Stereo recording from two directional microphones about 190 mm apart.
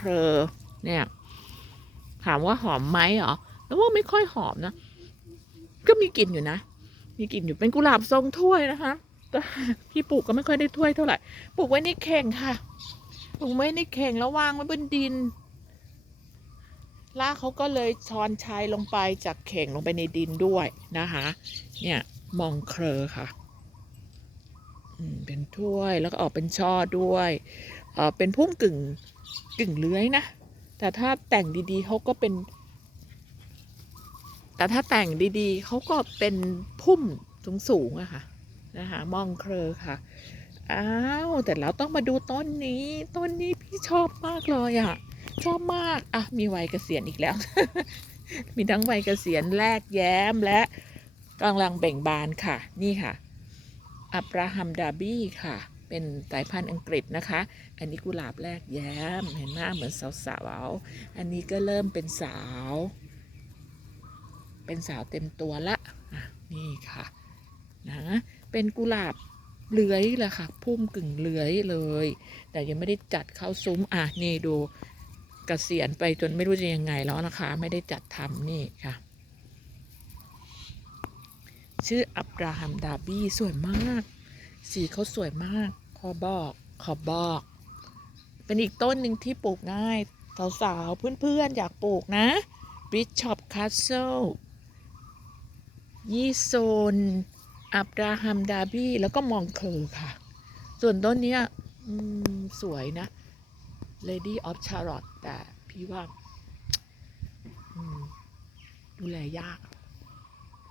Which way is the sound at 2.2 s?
20° right (ahead or behind).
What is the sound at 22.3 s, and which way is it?
Speech, 5° right (ahead or behind).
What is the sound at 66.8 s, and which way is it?
Speech, centre (ahead or behind).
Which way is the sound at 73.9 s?
Centre (ahead or behind).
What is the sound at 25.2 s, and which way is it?
Speech, 10° right (ahead or behind).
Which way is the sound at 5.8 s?
20° right (ahead or behind).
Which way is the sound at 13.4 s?
10° left (ahead or behind).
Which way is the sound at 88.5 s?
Centre (ahead or behind).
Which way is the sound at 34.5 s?
Centre (ahead or behind).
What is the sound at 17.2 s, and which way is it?
Speech, 5° right (ahead or behind).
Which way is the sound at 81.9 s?
10° right (ahead or behind).